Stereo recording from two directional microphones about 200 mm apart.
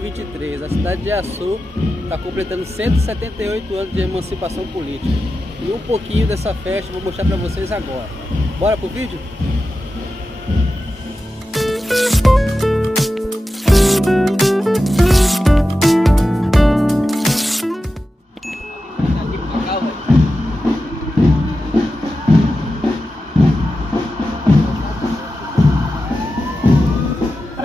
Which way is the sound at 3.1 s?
10° right (ahead or behind).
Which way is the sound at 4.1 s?
30° right (ahead or behind).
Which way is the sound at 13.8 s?
Centre (ahead or behind).